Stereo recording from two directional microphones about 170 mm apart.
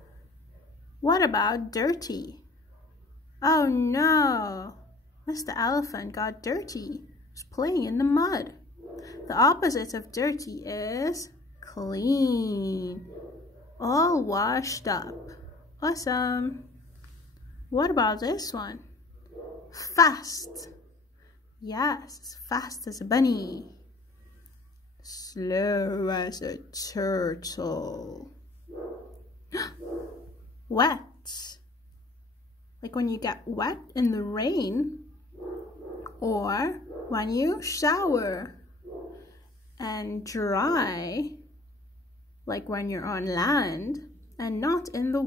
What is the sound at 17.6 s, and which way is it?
A woman's voice, 25° left (ahead or behind).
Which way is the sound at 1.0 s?
20° left (ahead or behind).